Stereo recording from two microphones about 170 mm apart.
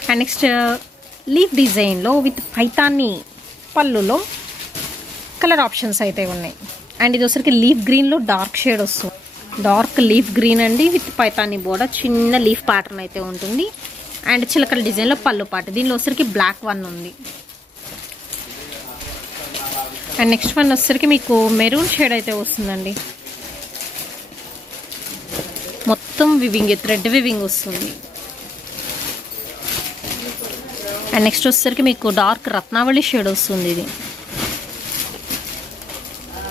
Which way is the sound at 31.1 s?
Centre (ahead or behind).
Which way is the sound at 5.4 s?
15° right (ahead or behind).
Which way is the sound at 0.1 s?
5° right (ahead or behind).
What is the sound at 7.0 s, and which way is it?
Speech, 25° right (ahead or behind).